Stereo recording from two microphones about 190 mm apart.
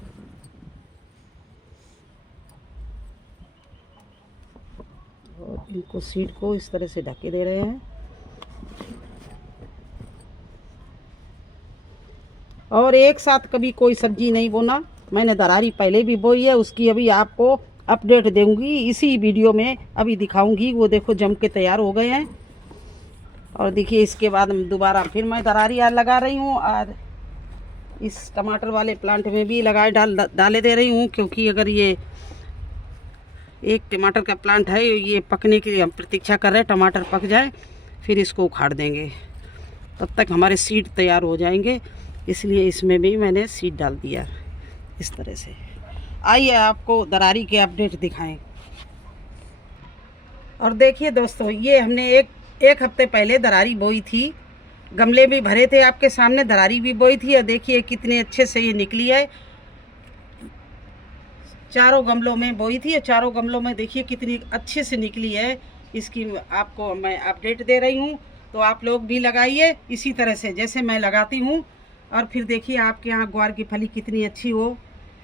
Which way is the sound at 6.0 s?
25° left (ahead or behind).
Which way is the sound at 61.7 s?
85° left.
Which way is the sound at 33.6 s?
70° left (ahead or behind).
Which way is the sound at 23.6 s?
30° left (ahead or behind).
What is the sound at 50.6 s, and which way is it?
Speech, 65° left (ahead or behind).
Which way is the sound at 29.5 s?
50° left (ahead or behind).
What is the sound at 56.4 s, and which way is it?
Speech, 60° left (ahead or behind).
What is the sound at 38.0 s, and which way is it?
Speech, 70° left (ahead or behind).